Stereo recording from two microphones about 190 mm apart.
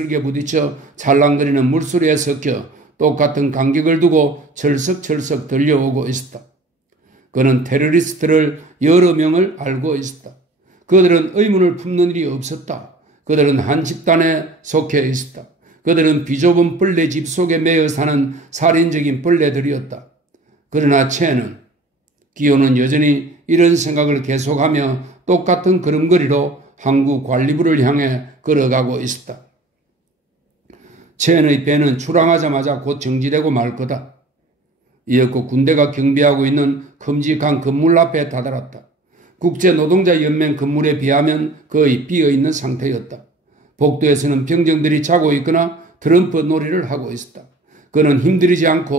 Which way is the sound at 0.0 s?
45° right (ahead or behind).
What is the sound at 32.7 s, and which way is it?
A man's voice, 40° right (ahead or behind).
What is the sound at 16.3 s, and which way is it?
A man's voice, 40° right (ahead or behind).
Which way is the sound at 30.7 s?
40° right (ahead or behind).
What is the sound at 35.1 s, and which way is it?
A man's voice, 45° right (ahead or behind).